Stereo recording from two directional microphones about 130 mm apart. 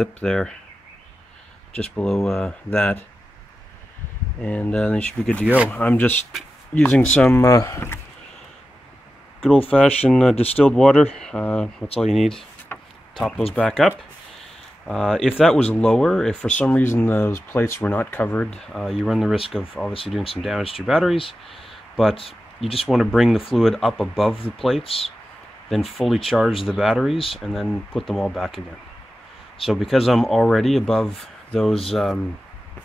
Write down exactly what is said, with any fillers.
Up there, just below uh, that, and uh, they should be good to go. I'm just using some uh, good old-fashioned uh, distilled water. Uh, that's all you need. Top those back up. Uh, if that was lower, if for some reason those plates were not covered, uh, you run the risk of obviously doing some damage to your batteries, but you just want to bring the fluid up above the plates, then fully charge the batteries, and then put them all back again. So because I'm already above those um,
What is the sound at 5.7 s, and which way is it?
Speech, 15° left (ahead or behind).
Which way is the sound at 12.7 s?
15° left (ahead or behind).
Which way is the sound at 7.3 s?
25° left (ahead or behind).